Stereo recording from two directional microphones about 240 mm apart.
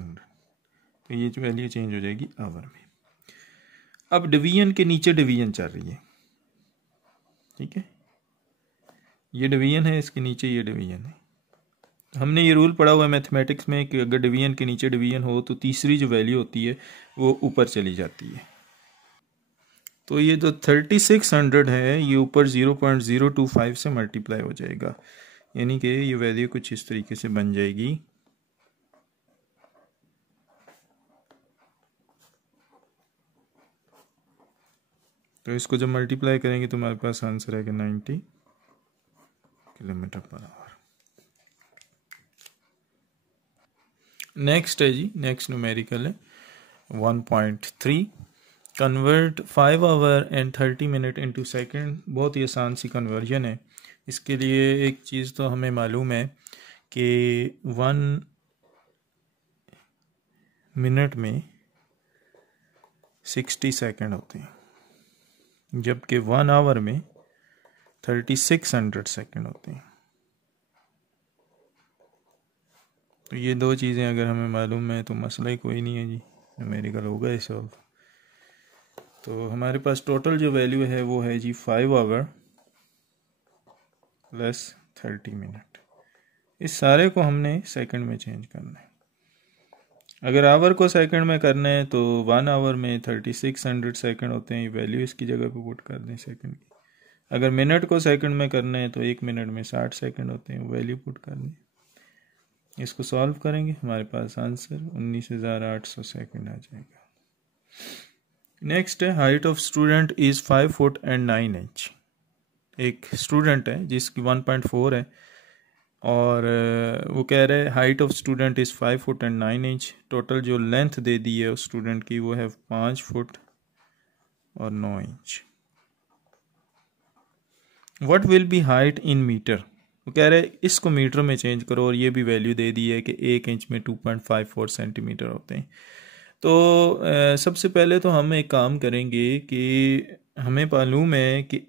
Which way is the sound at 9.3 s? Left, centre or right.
Right.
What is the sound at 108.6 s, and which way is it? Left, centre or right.
Speech, right.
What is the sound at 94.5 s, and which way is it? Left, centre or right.
A man's voice, right.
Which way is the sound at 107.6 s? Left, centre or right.
Right.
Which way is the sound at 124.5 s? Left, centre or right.
Right.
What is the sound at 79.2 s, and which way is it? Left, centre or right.
Speech, right.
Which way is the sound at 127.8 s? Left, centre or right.
Right.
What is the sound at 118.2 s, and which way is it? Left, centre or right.
Speech, right.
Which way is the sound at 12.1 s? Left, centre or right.
Right.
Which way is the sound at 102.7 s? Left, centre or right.
Right.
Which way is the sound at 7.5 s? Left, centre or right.
Right.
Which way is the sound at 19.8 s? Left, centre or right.
Right.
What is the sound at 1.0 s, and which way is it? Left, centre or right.
Speech, right.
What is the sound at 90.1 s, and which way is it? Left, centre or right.
Speech, right.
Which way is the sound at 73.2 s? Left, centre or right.
Right.